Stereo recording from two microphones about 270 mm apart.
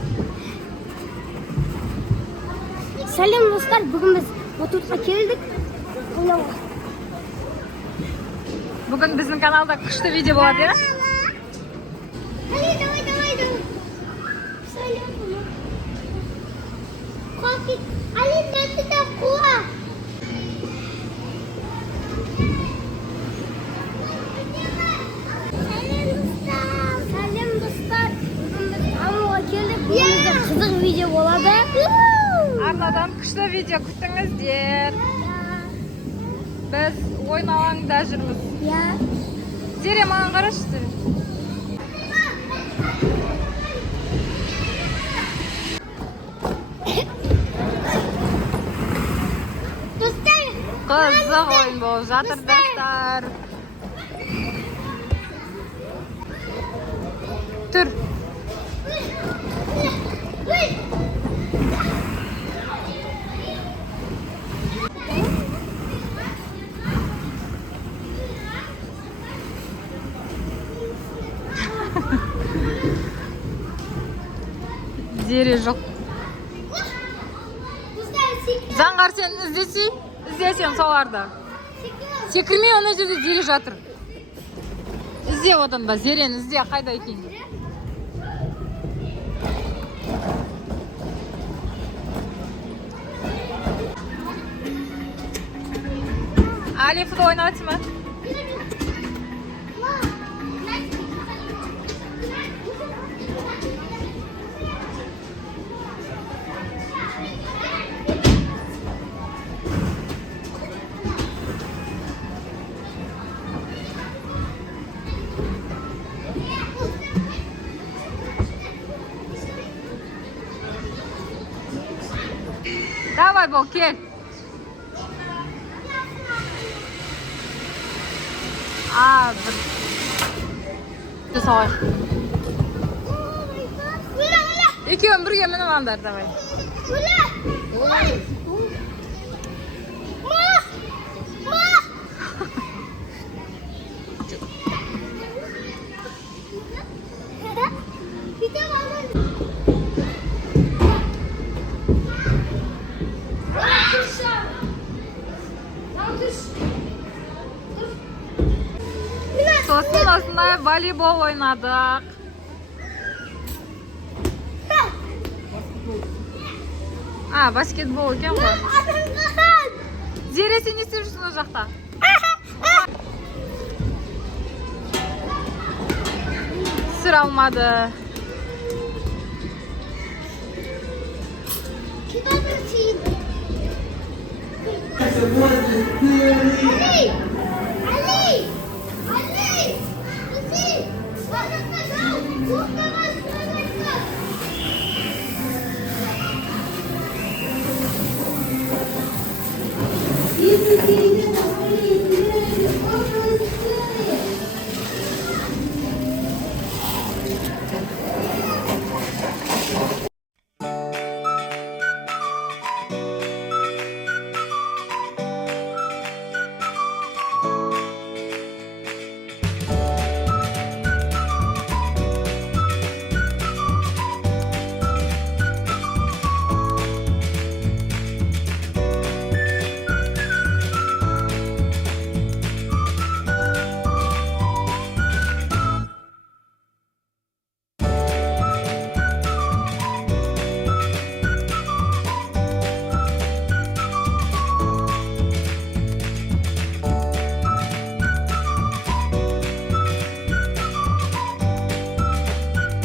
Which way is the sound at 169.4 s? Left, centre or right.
Centre.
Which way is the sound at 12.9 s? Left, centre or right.
Right.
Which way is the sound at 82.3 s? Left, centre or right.
Centre.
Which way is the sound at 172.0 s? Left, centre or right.
Centre.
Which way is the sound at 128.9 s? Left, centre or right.
Centre.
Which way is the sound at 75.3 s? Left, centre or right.
Centre.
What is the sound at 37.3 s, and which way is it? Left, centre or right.
Speech, centre.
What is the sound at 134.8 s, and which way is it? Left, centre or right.
A woman's voice, centre.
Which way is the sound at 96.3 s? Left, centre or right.
Centre.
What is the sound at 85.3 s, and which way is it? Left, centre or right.
A woman's voice, right.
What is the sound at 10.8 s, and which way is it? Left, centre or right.
Children playing, right.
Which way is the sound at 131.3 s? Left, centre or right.
Centre.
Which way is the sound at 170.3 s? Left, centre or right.
Centre.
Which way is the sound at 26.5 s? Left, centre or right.
Centre.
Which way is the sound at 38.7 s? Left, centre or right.
Centre.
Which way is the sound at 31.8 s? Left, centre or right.
Centre.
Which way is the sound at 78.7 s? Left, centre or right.
Centre.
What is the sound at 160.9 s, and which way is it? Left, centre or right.
Speech, centre.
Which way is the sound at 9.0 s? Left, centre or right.
Centre.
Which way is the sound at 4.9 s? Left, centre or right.
Centre.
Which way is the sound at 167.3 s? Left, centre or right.
Centre.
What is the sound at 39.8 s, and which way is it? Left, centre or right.
Speech, centre.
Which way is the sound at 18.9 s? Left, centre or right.
Centre.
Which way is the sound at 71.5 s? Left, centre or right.
Centre.